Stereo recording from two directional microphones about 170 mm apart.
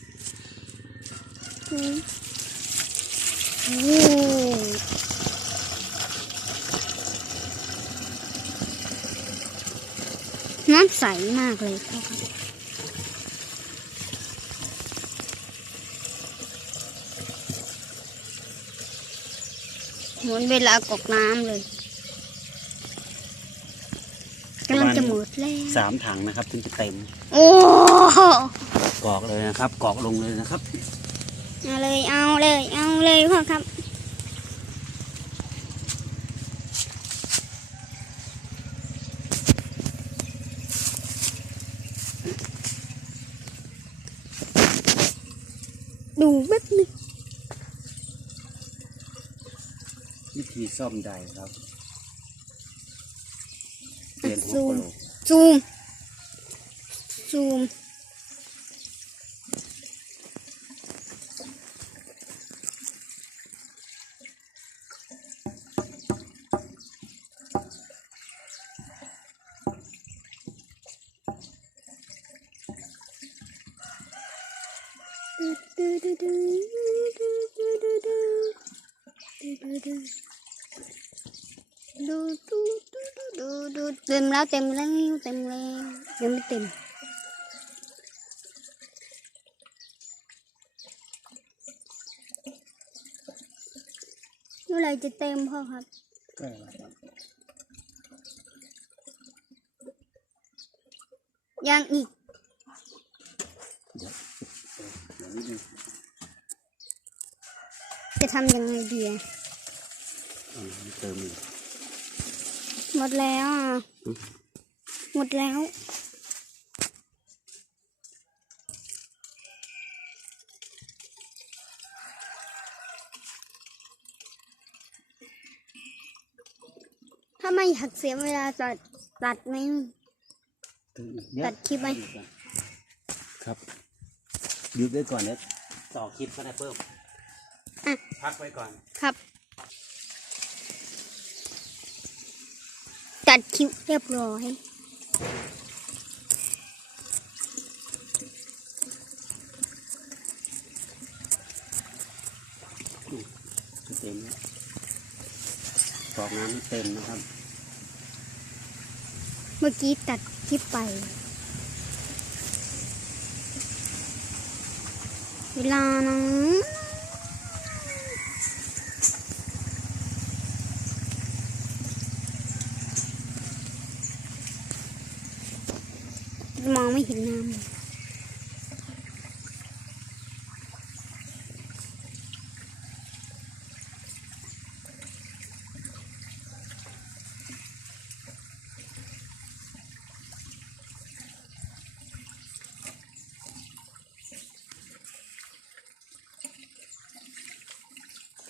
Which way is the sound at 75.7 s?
15° right (ahead or behind).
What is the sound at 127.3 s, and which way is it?
A child's voice, centre (ahead or behind).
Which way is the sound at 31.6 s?
5° right (ahead or behind).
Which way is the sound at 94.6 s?
15° right (ahead or behind).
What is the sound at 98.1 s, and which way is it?
Drip, 10° left (ahead or behind).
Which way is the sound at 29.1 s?
25° left (ahead or behind).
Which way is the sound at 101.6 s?
20° right (ahead or behind).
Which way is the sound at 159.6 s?
Centre (ahead or behind).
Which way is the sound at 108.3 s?
15° right (ahead or behind).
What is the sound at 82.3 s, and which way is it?
Speech, centre (ahead or behind).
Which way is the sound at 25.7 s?
40° left (ahead or behind).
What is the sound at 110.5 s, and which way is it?
Speech, centre (ahead or behind).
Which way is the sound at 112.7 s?
Centre (ahead or behind).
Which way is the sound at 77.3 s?
15° right (ahead or behind).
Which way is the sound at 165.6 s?
Centre (ahead or behind).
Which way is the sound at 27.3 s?
10° left (ahead or behind).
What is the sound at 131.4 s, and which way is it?
Speech, 5° right (ahead or behind).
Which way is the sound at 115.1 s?
10° right (ahead or behind).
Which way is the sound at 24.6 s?
5° left (ahead or behind).